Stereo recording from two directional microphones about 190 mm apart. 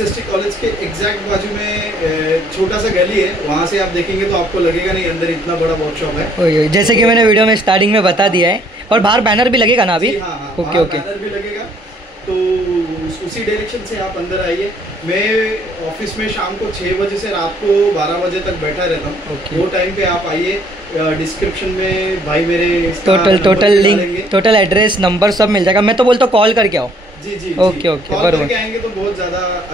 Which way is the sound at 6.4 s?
20° right (ahead or behind).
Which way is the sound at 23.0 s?
25° right (ahead or behind).